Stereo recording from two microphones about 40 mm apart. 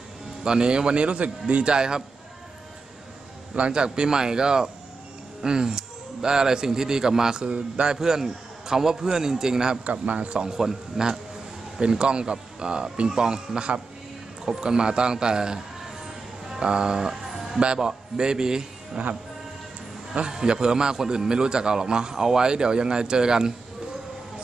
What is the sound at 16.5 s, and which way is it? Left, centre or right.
Music, right.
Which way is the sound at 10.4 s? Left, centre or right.
Centre.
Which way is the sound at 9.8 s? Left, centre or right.
Right.